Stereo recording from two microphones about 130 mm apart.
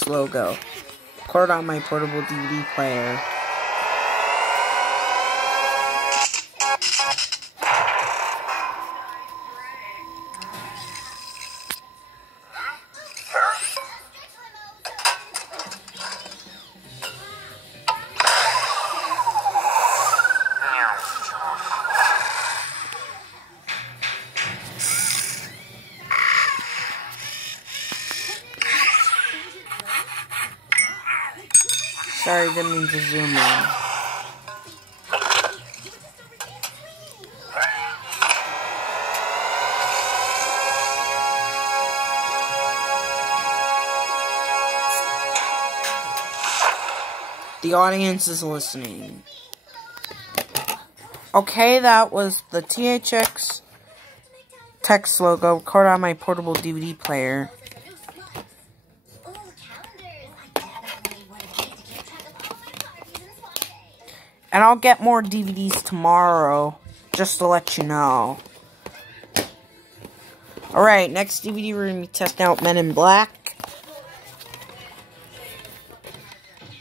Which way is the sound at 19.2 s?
10° right (ahead or behind).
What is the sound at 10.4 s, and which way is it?
Music, 60° left (ahead or behind).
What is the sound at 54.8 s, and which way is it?
Speech, 20° right (ahead or behind).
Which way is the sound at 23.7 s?
55° right (ahead or behind).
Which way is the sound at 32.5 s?
35° left (ahead or behind).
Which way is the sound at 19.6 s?
45° right (ahead or behind).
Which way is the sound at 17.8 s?
Centre (ahead or behind).